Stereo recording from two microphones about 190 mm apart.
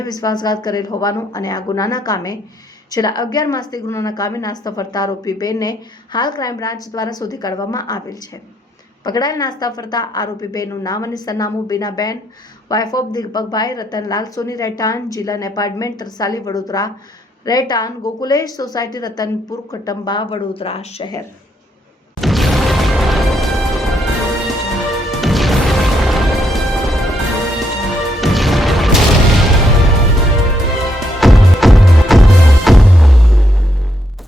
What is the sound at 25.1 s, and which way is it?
Music, centre (ahead or behind).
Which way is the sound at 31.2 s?
Centre (ahead or behind).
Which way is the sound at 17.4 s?
20° left (ahead or behind).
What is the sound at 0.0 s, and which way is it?
A woman's voice, 20° left (ahead or behind).